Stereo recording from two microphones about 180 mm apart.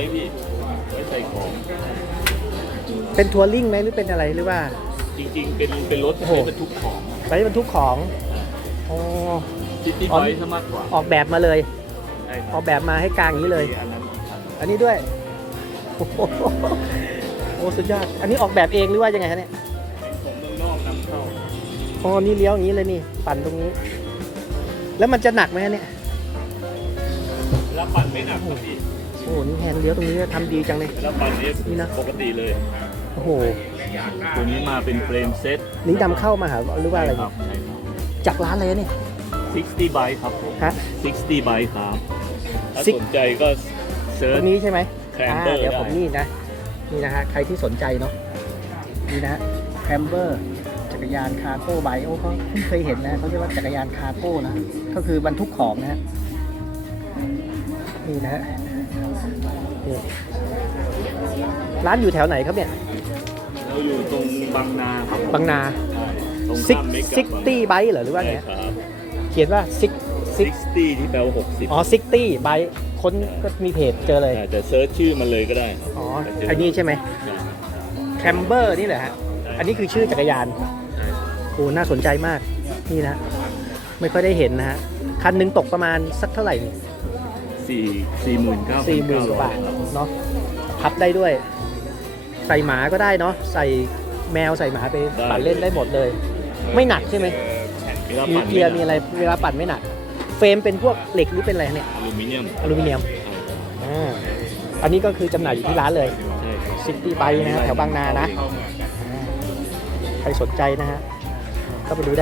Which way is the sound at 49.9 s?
5° right (ahead or behind).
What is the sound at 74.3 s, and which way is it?
Speech, 40° left (ahead or behind).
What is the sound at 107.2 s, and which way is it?
Speech, centre (ahead or behind).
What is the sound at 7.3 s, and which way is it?
Speech, centre (ahead or behind).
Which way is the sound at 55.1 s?
10° right (ahead or behind).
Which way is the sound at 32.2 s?
60° left (ahead or behind).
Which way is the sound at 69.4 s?
5° left (ahead or behind).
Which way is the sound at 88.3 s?
60° left (ahead or behind).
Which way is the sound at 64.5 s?
20° left (ahead or behind).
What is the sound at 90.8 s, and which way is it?
Speech, centre (ahead or behind).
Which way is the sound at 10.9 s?
10° right (ahead or behind).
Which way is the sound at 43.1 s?
45° left (ahead or behind).